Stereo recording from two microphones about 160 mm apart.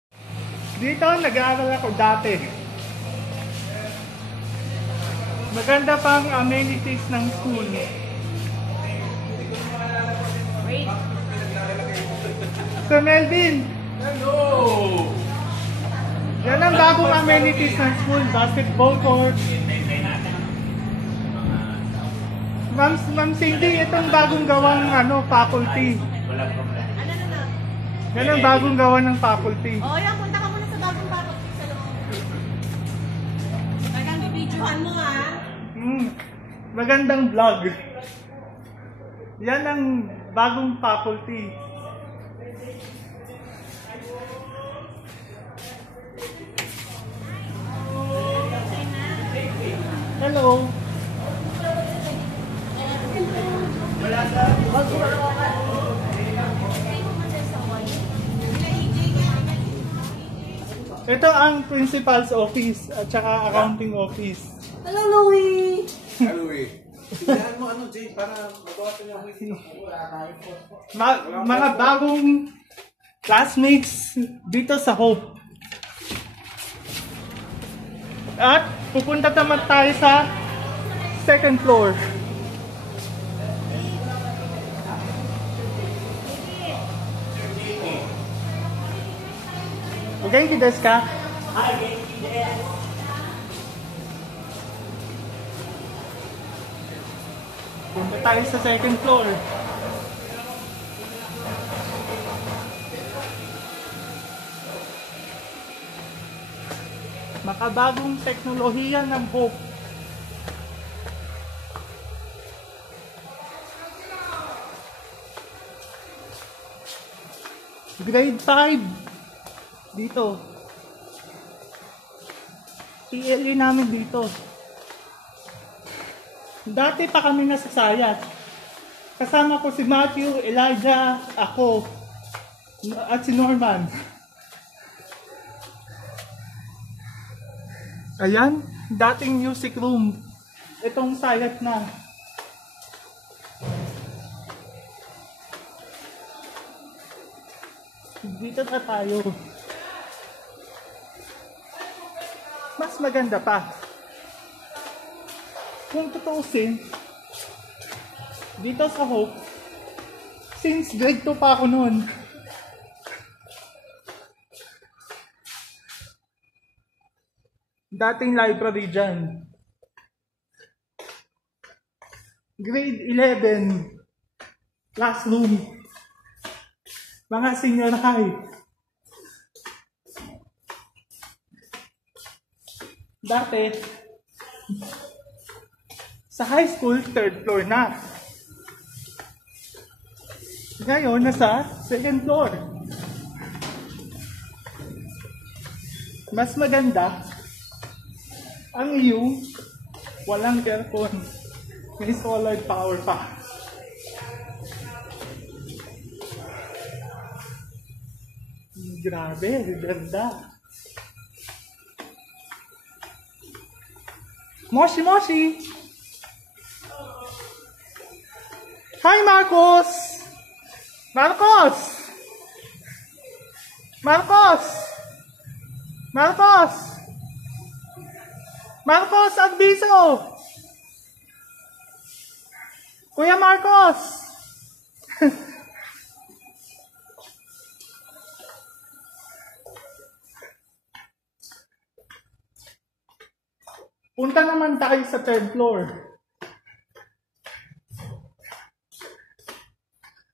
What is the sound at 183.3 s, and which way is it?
Speech, 35° left (ahead or behind).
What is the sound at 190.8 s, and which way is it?
Speech, 25° left (ahead or behind).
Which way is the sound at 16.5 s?
25° left (ahead or behind).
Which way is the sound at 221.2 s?
15° left (ahead or behind).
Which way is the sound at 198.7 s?
25° left (ahead or behind).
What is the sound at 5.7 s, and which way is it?
Speech, centre (ahead or behind).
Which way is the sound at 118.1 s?
35° left (ahead or behind).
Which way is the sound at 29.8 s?
15° right (ahead or behind).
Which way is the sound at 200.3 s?
30° left (ahead or behind).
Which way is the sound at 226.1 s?
20° left (ahead or behind).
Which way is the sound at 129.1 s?
50° left (ahead or behind).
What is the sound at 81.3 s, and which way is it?
Speech, 25° right (ahead or behind).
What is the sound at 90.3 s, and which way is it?
Speech, 20° right (ahead or behind).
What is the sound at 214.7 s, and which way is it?
Speech, 20° left (ahead or behind).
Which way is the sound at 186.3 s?
20° left (ahead or behind).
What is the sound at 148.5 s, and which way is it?
Speech, 35° left (ahead or behind).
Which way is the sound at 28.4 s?
10° left (ahead or behind).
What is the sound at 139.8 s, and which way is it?
Speech, 40° left (ahead or behind).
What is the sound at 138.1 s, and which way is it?
Speech, 20° left (ahead or behind).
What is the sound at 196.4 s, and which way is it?
Speech, 30° left (ahead or behind).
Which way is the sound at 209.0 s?
30° left (ahead or behind).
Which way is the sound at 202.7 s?
30° left (ahead or behind).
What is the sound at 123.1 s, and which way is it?
Speech, 30° left (ahead or behind).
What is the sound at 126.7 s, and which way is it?
Speech, 45° left (ahead or behind).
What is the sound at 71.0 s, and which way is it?
A man's voice, 5° right (ahead or behind).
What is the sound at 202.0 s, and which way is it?
Speech, 15° left (ahead or behind).